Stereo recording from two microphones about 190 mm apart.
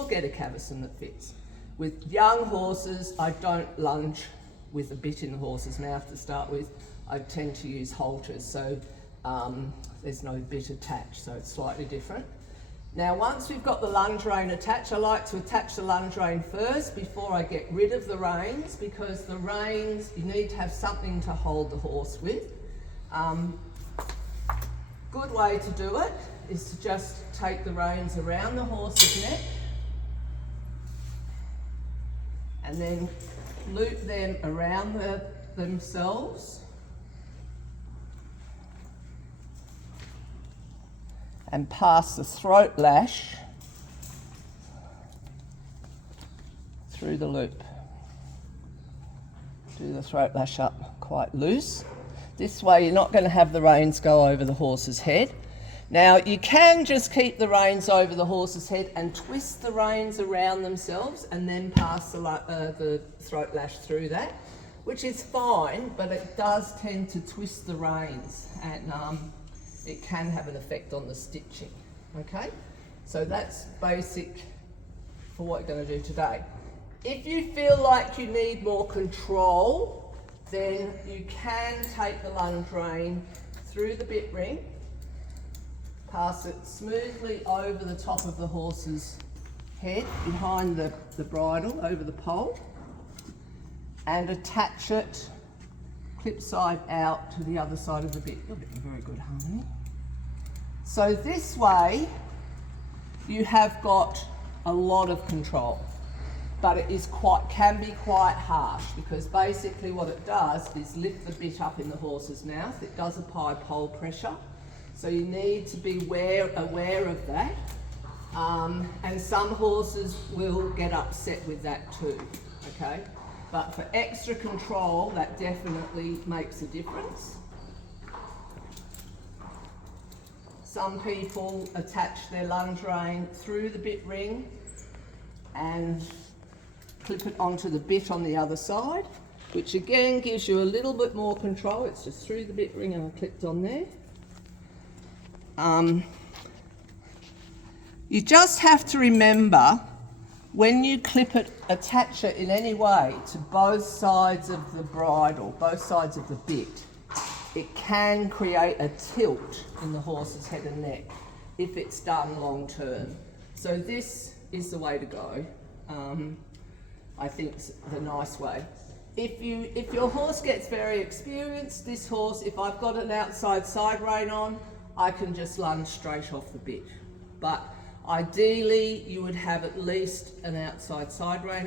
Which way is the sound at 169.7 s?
15° left (ahead or behind).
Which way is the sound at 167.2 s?
10° left (ahead or behind).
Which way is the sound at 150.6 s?
55° left (ahead or behind).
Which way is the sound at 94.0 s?
10° left (ahead or behind).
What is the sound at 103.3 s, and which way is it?
A man's voice, 15° left (ahead or behind).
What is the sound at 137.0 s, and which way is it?
Speech, 15° left (ahead or behind).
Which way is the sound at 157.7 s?
15° left (ahead or behind).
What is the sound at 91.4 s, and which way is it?
A man's voice, 15° left (ahead or behind).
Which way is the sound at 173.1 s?
10° left (ahead or behind).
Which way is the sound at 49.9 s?
25° left (ahead or behind).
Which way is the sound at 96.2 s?
10° left (ahead or behind).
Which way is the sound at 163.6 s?
10° left (ahead or behind).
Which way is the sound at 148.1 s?
55° left (ahead or behind).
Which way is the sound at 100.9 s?
15° left (ahead or behind).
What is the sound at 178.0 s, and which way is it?
Speech, 10° left (ahead or behind).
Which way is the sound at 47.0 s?
25° left (ahead or behind).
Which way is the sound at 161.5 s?
10° left (ahead or behind).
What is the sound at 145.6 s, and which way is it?
Speech, 45° left (ahead or behind).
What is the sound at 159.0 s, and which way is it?
Speech, 15° left (ahead or behind).